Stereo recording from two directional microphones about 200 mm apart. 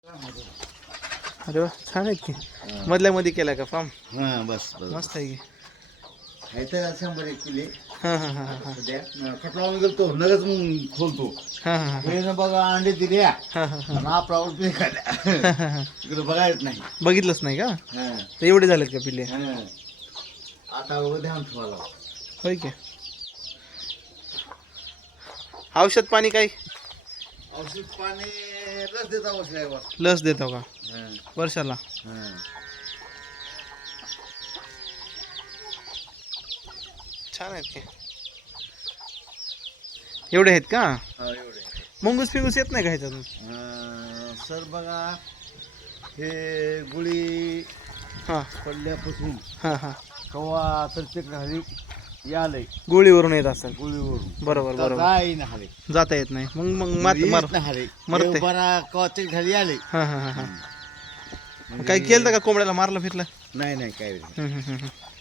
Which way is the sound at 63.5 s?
55° right (ahead or behind).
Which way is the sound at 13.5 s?
5° right (ahead or behind).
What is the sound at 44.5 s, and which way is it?
Chicken, 35° right (ahead or behind).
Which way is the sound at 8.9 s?
65° right (ahead or behind).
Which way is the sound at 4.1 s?
45° right (ahead or behind).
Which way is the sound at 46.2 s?
40° right (ahead or behind).